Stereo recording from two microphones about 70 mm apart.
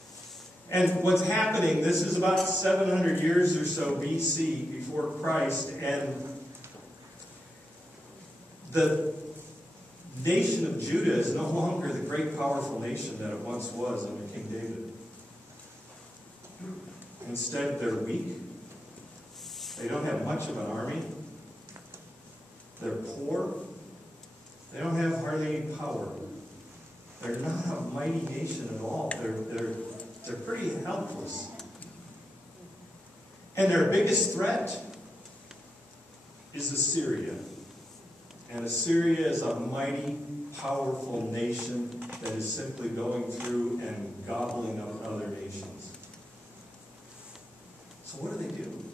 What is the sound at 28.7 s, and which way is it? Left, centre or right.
Speech, centre.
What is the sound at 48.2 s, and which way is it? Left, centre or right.
A man's voice, centre.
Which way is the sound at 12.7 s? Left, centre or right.
Centre.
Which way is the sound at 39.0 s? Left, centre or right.
Centre.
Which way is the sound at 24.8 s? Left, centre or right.
Centre.